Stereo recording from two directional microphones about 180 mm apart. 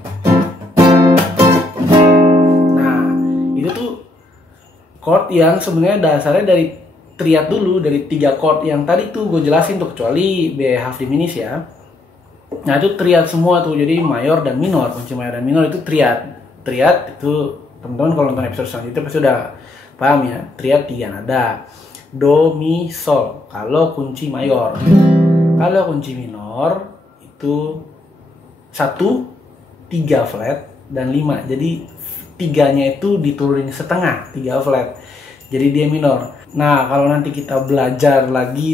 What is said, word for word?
Nah, itu tuh chord yang sebenarnya dasarnya dari triad dulu, dari tiga chord yang tadi tuh gue jelasin tuh, kecuali B half diminished ya. Nah itu triad semua tuh, jadi mayor dan minor, kunci mayor dan minor itu triad. Triad itu teman-teman kalau nonton episode selanjutnya pasti udah paham ya. Triad tiga nada, do, mi, sol kalau kunci mayor. Kalau kunci minor itu satu, tiga flat dan lima. Jadi tiganya itu diturunin setengah, tiga flat. Jadi dia minor. Nah kalau nanti kita belajar lagi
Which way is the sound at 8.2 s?
5° right (ahead or behind).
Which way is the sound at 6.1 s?
5° right (ahead or behind).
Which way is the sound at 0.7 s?
20° right (ahead or behind).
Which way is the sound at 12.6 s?
5° right (ahead or behind).